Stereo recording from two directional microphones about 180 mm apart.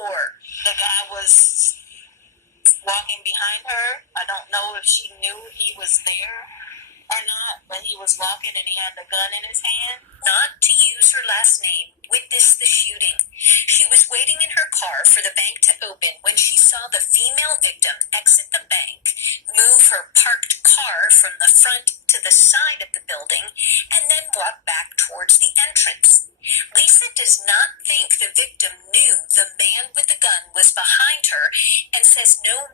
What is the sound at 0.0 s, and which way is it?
Telephone, 15° left (ahead or behind).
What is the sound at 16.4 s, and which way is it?
A woman's voice, 15° left (ahead or behind).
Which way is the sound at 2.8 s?
15° left (ahead or behind).